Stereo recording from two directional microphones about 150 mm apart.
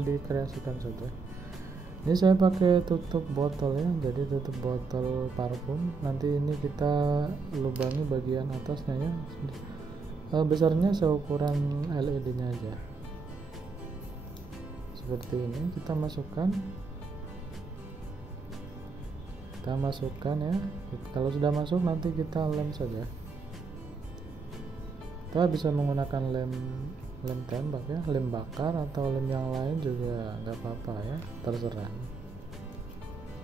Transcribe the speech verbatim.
dikreasikan saja. Ini saya pakai tutup botol ya, jadi tutup botol parfum. Nanti ini kita lubangi bagian atasnya ya, e, besarnya seukuran L E D nya aja seperti ini. Kita masukkan kita masukkan ya, kalau sudah masuk nanti kita lem saja. Kita bisa menggunakan lem lem tembak ya, lem bakar atau lem yang lain juga nggak apa-apa ya, terserah.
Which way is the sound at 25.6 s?
25° right (ahead or behind).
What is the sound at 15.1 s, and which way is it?
Speech, 25° right (ahead or behind).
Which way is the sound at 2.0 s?
30° right (ahead or behind).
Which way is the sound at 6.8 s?
30° right (ahead or behind).